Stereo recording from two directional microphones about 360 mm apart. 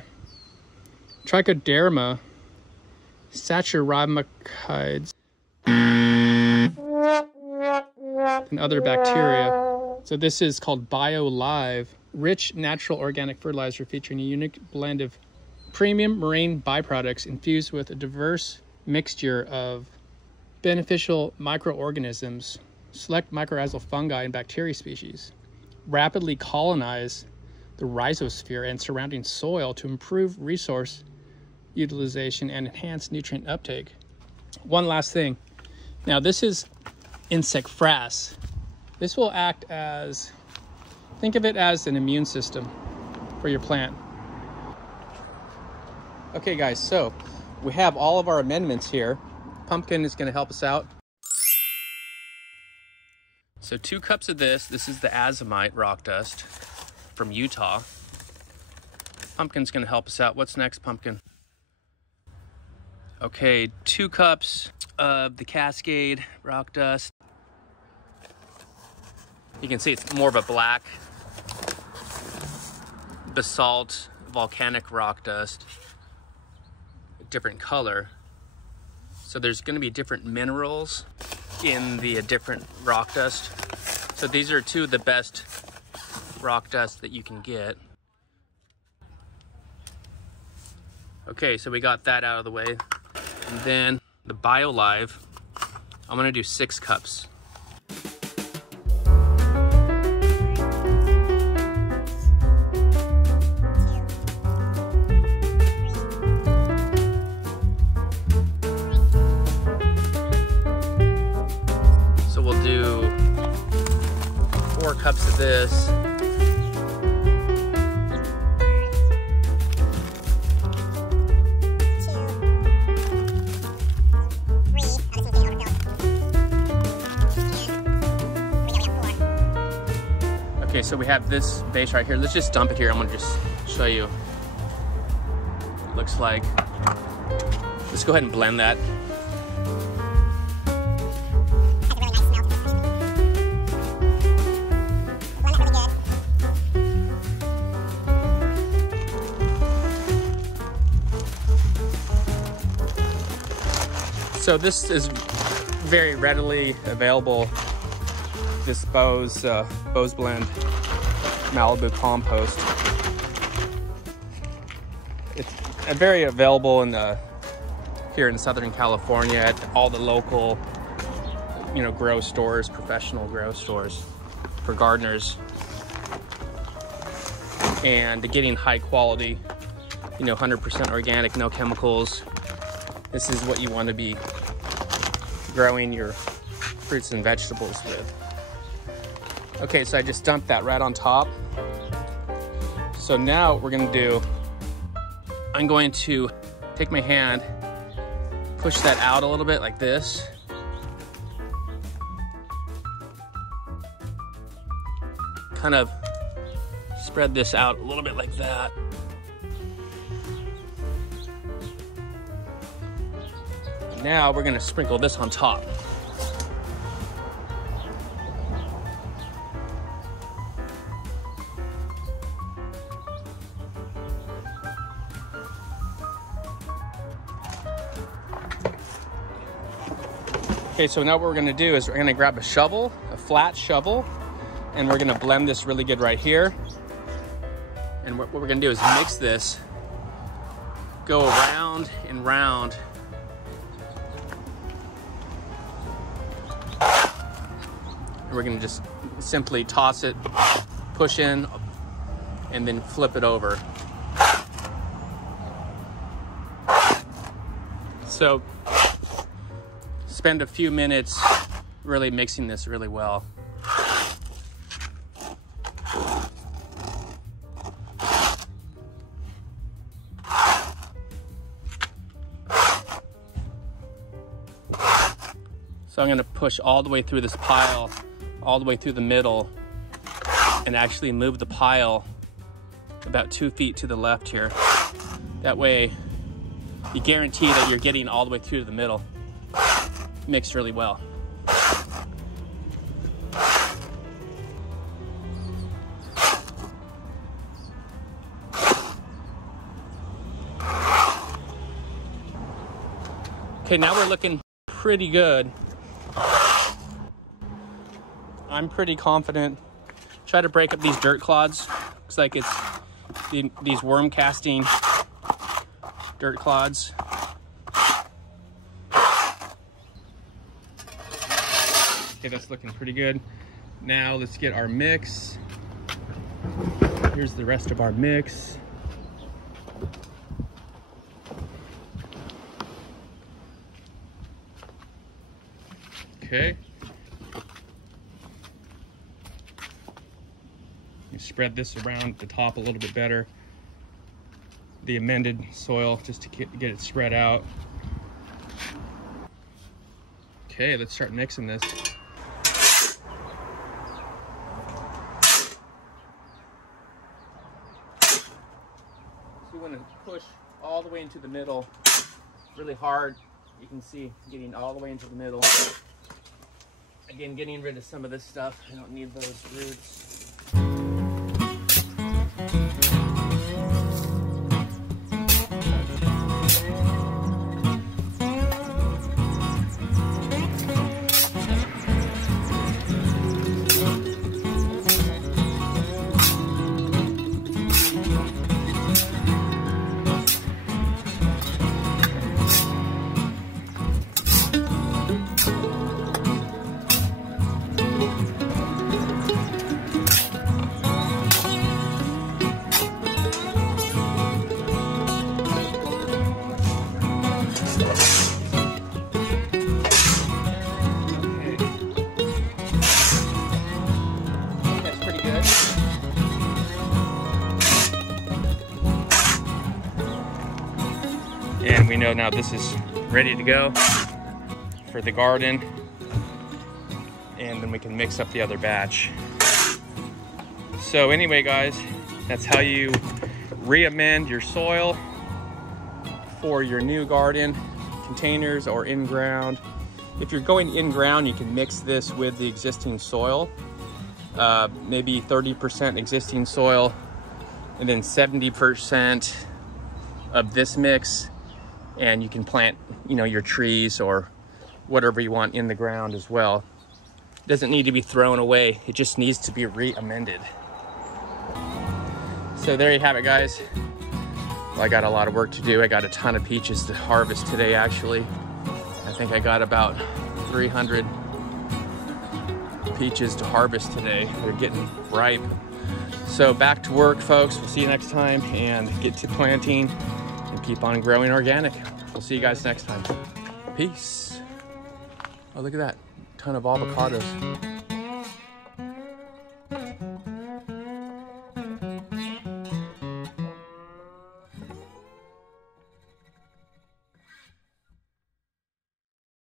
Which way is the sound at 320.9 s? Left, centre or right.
Centre.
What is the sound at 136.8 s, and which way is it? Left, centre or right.
Music, right.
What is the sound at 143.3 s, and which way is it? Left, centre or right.
Music, centre.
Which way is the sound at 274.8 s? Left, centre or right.
Centre.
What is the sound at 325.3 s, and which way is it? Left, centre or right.
Vehicle, centre.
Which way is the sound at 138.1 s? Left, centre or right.
Centre.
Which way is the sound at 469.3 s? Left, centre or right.
Centre.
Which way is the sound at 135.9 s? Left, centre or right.
Centre.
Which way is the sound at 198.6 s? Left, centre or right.
Centre.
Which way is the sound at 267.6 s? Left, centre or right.
Centre.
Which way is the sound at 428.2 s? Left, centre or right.
Centre.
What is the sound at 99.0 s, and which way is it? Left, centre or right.
Music, centre.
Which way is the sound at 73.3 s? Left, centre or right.
Centre.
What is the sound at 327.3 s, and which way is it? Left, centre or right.
Speech, centre.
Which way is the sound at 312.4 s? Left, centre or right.
Centre.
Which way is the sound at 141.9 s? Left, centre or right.
Centre.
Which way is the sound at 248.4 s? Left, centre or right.
Centre.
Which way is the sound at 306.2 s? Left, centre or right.
Centre.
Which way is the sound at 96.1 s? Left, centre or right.
Centre.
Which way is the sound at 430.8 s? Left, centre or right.
Centre.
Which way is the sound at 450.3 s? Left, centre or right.
Centre.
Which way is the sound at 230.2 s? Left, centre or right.
Centre.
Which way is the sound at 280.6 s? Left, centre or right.
Centre.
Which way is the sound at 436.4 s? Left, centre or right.
Centre.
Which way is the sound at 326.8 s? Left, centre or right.
Centre.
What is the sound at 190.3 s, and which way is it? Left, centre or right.
Speech, centre.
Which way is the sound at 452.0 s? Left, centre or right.
Centre.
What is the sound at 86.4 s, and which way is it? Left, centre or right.
Speech, centre.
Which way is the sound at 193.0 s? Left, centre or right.
Centre.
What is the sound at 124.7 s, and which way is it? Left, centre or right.
Music, centre.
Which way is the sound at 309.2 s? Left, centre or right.
Centre.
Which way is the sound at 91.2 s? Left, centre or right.
Centre.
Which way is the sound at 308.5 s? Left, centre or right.
Centre.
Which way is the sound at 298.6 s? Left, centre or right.
Centre.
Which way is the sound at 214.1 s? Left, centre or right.
Centre.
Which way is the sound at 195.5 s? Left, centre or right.
Centre.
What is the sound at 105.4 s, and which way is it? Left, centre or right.
Music, centre.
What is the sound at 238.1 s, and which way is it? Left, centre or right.
Speech, centre.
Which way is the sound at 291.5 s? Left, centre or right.
Centre.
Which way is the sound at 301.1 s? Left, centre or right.
Centre.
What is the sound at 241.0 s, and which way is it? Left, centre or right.
Speech, centre.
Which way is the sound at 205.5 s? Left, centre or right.
Centre.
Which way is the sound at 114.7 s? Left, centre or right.
Centre.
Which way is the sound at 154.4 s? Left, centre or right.
Centre.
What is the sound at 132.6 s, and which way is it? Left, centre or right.
Speech, centre.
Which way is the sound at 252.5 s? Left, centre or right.
Centre.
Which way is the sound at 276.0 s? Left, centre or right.
Centre.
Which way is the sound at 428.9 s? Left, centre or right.
Centre.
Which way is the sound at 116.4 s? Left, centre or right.
Centre.